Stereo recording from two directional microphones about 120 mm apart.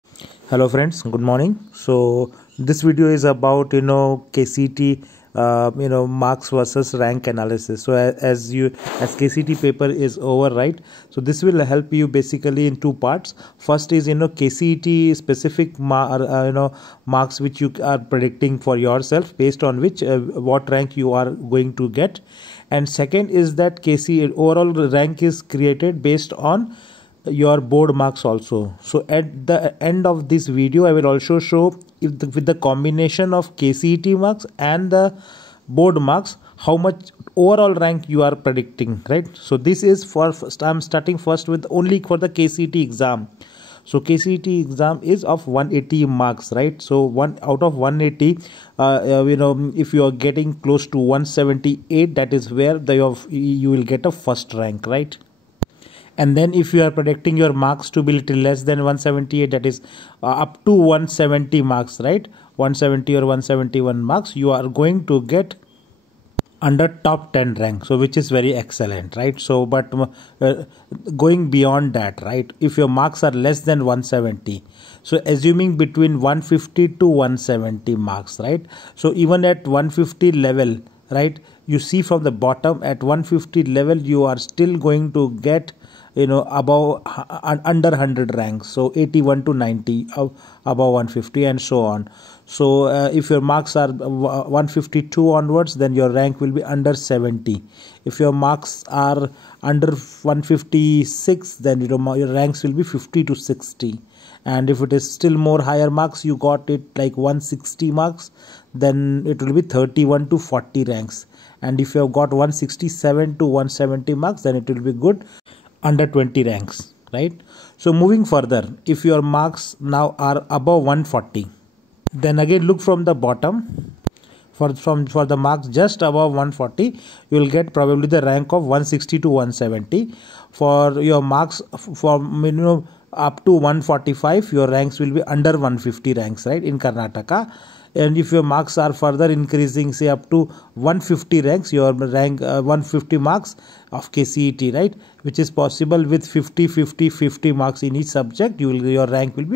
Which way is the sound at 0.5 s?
30° left (ahead or behind).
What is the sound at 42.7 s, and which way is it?
A man's voice, 40° left (ahead or behind).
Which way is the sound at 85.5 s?
40° left (ahead or behind).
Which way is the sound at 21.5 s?
35° left (ahead or behind).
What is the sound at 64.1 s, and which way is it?
Speech, 45° left (ahead or behind).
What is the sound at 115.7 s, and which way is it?
Speech, 50° left (ahead or behind).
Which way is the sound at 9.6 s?
35° left (ahead or behind).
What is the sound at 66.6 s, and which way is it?
Speech, 50° left (ahead or behind).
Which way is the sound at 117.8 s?
30° left (ahead or behind).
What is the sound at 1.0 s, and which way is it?
Speech, 15° left (ahead or behind).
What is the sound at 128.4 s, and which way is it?
A man's voice, 35° left (ahead or behind).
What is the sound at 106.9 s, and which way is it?
Speech, 35° left (ahead or behind).